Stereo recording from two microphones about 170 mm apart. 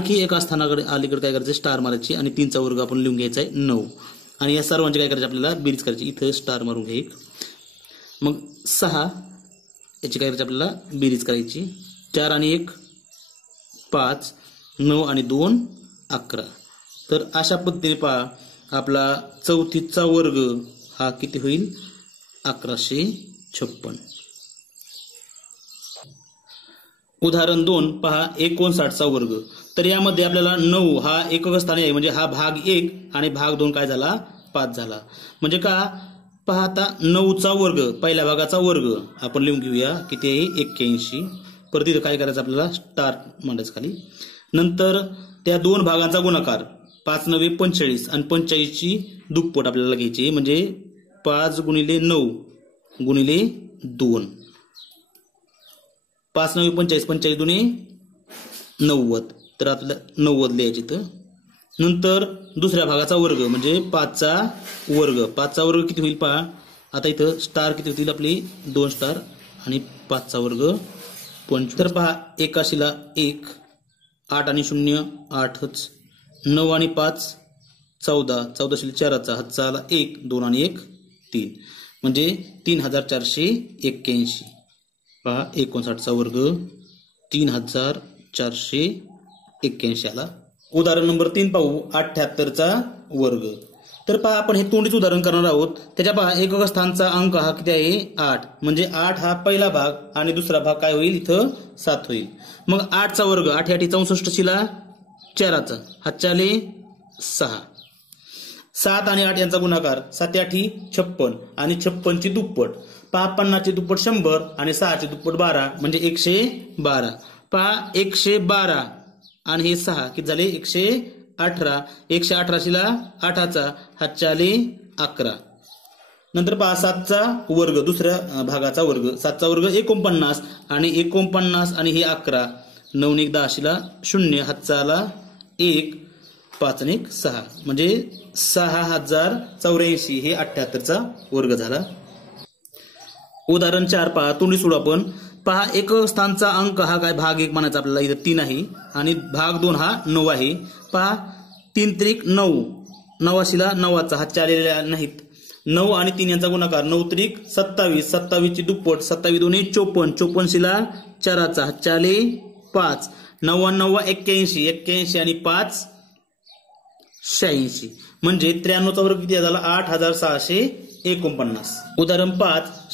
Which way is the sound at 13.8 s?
30° left (ahead or behind).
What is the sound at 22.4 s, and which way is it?
Speech, 30° left (ahead or behind).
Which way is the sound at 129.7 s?
30° left (ahead or behind).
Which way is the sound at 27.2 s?
25° left (ahead or behind).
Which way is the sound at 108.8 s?
25° left (ahead or behind).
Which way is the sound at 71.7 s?
20° left (ahead or behind).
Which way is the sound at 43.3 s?
30° left (ahead or behind).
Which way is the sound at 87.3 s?
35° left (ahead or behind).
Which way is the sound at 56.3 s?
30° left (ahead or behind).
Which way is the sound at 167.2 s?
15° left (ahead or behind).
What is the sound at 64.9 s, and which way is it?
A man's voice, 30° left (ahead or behind).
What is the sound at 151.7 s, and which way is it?
A man's voice, 20° left (ahead or behind).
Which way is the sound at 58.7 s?
30° left (ahead or behind).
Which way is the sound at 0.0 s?
30° left (ahead or behind).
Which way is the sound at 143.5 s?
15° left (ahead or behind).